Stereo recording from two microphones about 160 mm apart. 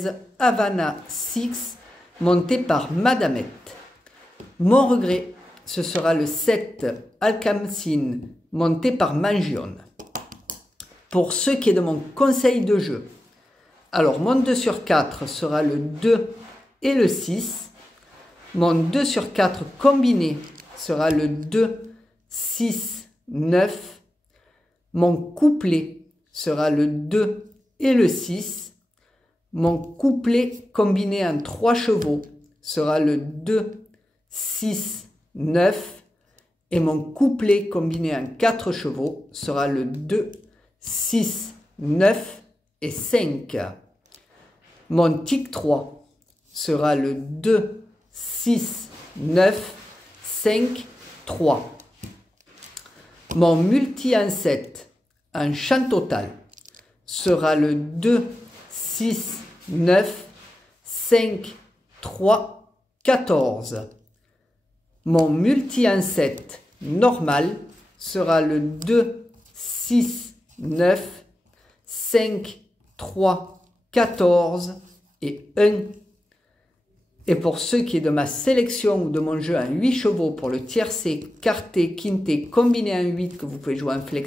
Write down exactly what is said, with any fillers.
Havana six, monté par Madamette. Mon regret, ce sera le sept Alcamcine, monté par Mangione. Pour ce qui est de mon conseil de jeu, alors mon deux sur quatre sera le deux et le six. Mon deux sur quatre combiné sera le deux, six, neuf. Mon couplet sera le deux et le six. Mon couplet combiné en trois chevaux sera le deux, six, neuf. Et mon couplet combiné en quatre chevaux sera le deux, six, neuf et cinq. Mon tic trois sera le deux, six, neuf, cinq, trois. Mon multi en sept, en champ total, sera le deux, six, neuf, cinq, trois, quatorze. Mon multi en sept normal sera le deux, six, neuf, cinq, trois, quatorze et un. Et pour ce qui est de ma sélection ou de mon jeu en huit chevaux pour le tiercé, quarté, quinté, combiné en huit que vous pouvez jouer en flexion,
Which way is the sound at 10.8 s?
5° left (ahead or behind).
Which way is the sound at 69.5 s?
Centre (ahead or behind).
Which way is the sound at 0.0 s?
5° left (ahead or behind).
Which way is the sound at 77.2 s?
Centre (ahead or behind).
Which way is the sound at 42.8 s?
5° left (ahead or behind).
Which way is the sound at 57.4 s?
Centre (ahead or behind).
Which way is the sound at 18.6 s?
Centre (ahead or behind).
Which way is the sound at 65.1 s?
5° left (ahead or behind).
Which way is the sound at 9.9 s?
55° right (ahead or behind).